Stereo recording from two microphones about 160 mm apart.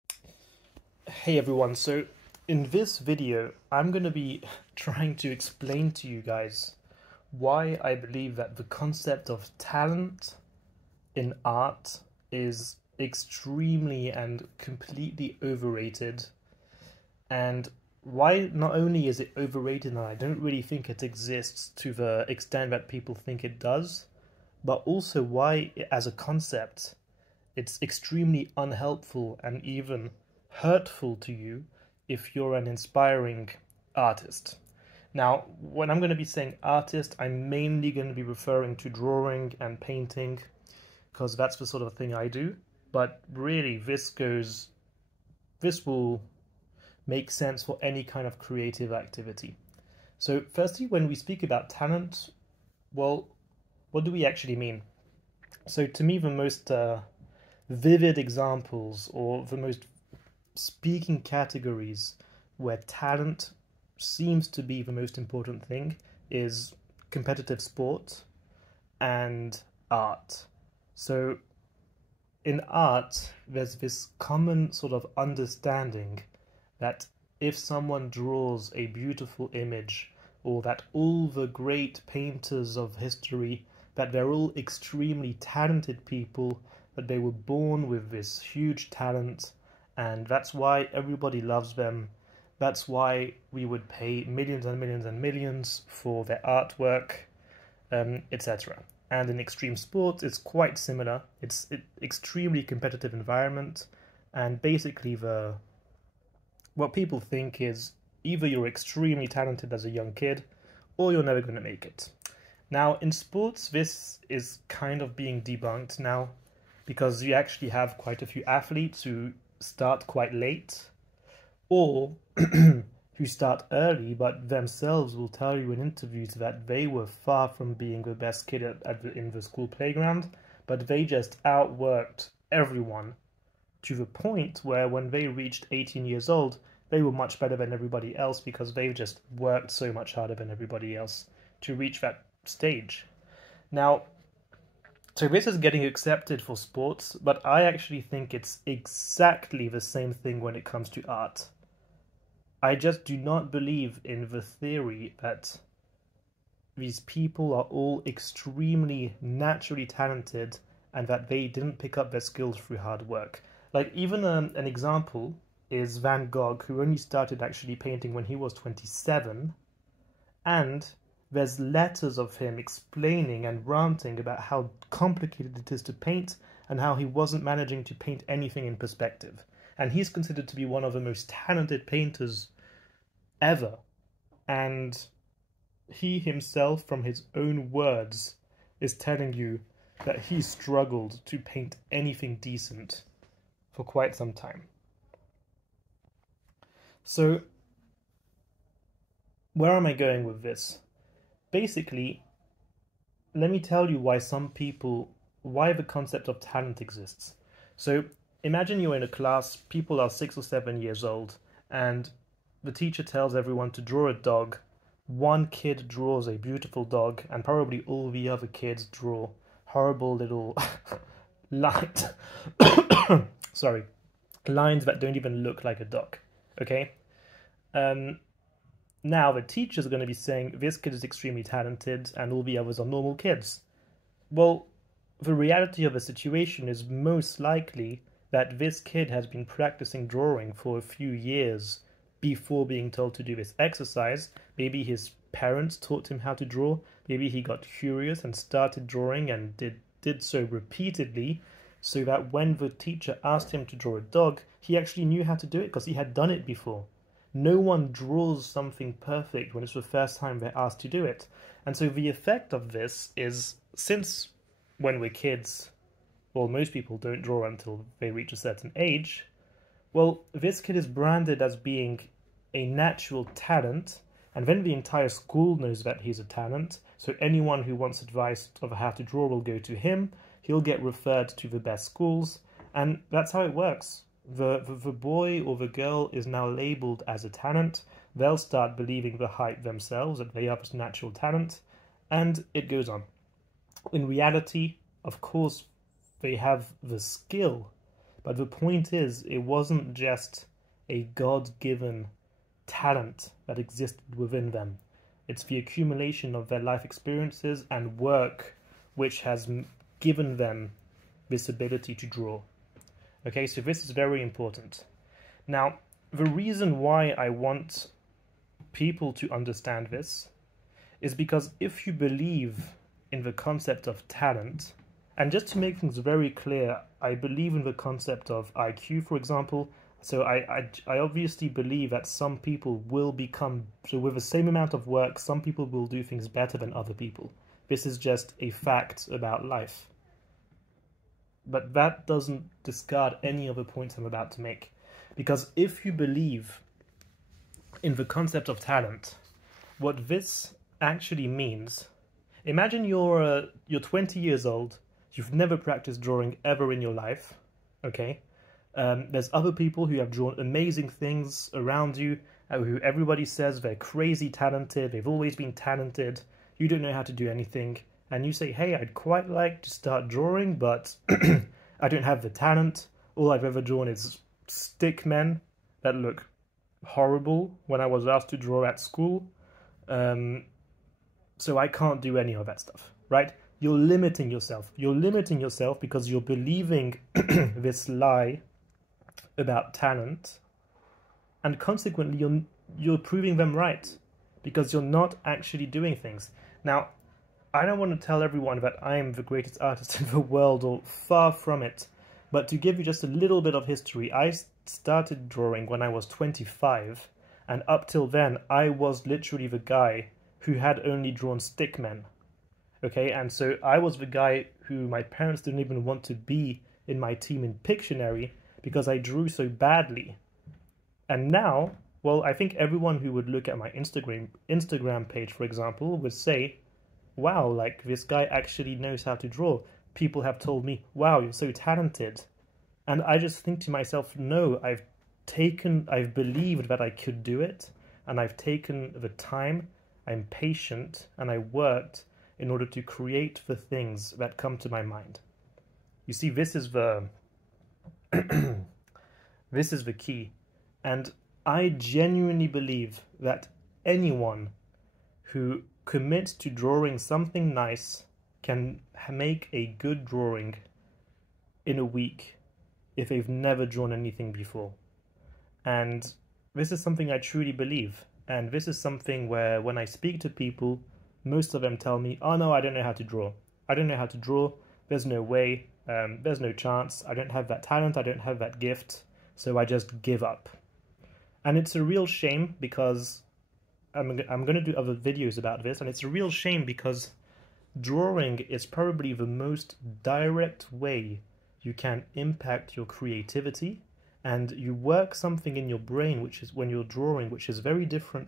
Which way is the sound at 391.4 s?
15° left (ahead or behind).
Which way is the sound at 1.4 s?
Centre (ahead or behind).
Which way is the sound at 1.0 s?
25° left (ahead or behind).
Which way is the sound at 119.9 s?
15° left (ahead or behind).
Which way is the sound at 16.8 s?
20° left (ahead or behind).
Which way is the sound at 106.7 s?
20° left (ahead or behind).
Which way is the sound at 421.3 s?
15° left (ahead or behind).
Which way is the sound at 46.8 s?
15° left (ahead or behind).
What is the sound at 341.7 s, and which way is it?
Speech, 15° left (ahead or behind).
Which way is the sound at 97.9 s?
20° left (ahead or behind).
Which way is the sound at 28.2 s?
20° left (ahead or behind).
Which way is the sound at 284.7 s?
15° left (ahead or behind).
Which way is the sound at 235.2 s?
15° left (ahead or behind).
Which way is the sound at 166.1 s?
15° left (ahead or behind).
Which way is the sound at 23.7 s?
20° left (ahead or behind).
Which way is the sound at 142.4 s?
15° left (ahead or behind).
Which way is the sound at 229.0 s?
10° left (ahead or behind).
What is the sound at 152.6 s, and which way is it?
Speech, 15° left (ahead or behind).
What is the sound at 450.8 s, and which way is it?
Speech, 15° left (ahead or behind).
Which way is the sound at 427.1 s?
15° left (ahead or behind).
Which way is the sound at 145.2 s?
10° left (ahead or behind).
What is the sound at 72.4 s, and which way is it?
Speech, 20° left (ahead or behind).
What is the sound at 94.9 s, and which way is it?
Speech, 20° left (ahead or behind).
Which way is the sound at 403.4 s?
15° left (ahead or behind).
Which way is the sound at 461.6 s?
15° left (ahead or behind).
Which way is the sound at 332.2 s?
20° left (ahead or behind).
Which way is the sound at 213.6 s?
15° left (ahead or behind).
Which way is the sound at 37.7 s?
15° left (ahead or behind).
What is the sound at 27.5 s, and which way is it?
Speech, 50° left (ahead or behind).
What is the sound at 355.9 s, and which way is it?
Speech, 15° left (ahead or behind).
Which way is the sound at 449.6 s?
15° left (ahead or behind).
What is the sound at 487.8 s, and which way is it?
Speech, 20° left (ahead or behind).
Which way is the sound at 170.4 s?
20° left (ahead or behind).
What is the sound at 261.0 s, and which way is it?
Speech, 15° left (ahead or behind).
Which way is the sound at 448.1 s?
15° left (ahead or behind).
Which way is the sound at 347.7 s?
10° left (ahead or behind).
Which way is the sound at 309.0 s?
15° left (ahead or behind).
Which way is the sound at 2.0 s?
20° left (ahead or behind).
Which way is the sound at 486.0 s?
5° right (ahead or behind).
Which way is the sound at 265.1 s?
15° left (ahead or behind).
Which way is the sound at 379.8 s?
15° left (ahead or behind).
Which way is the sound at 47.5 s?
20° left (ahead or behind).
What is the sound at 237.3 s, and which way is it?
Speech, 15° left (ahead or behind).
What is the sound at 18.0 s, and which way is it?
Speech, 20° left (ahead or behind).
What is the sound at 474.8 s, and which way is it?
Speech, 15° left (ahead or behind).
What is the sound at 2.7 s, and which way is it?
Speech, 35° left (ahead or behind).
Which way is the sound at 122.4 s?
20° left (ahead or behind).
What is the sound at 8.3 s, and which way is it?
Speech, 15° left (ahead or behind).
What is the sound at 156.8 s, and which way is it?
Speech, 15° left (ahead or behind).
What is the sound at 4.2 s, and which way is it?
Speech, 5° left (ahead or behind).